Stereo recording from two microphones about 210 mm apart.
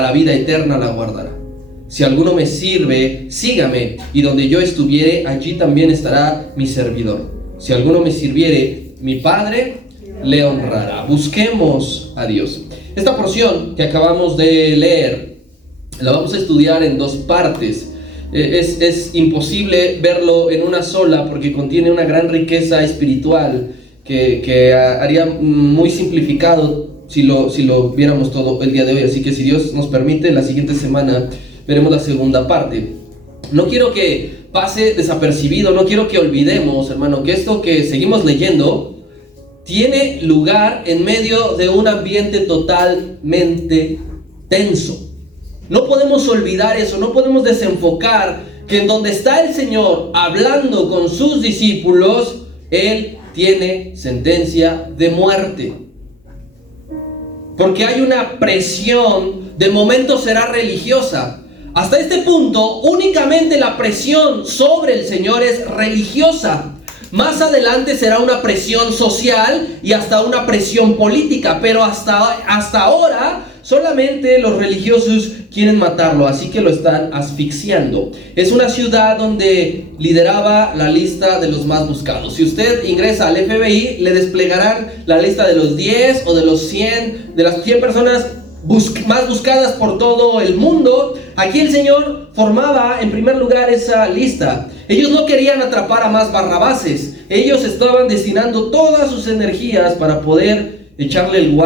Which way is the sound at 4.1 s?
55° right (ahead or behind).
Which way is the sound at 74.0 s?
55° right (ahead or behind).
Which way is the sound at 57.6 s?
55° right (ahead or behind).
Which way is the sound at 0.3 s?
55° right (ahead or behind).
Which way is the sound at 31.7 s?
55° right (ahead or behind).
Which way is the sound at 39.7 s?
55° right (ahead or behind).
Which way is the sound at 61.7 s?
55° right (ahead or behind).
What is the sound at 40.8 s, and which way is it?
A man's voice, 55° right (ahead or behind).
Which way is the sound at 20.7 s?
55° right (ahead or behind).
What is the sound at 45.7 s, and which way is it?
A man's voice, 55° right (ahead or behind).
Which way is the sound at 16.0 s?
55° right (ahead or behind).